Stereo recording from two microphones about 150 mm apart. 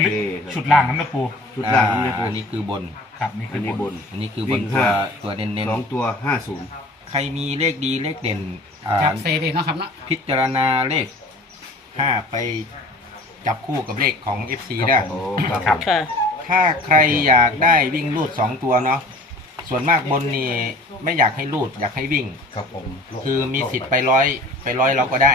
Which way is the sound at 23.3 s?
60° right (ahead or behind).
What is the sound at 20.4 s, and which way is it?
Speech, 70° right (ahead or behind).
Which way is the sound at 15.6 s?
Centre (ahead or behind).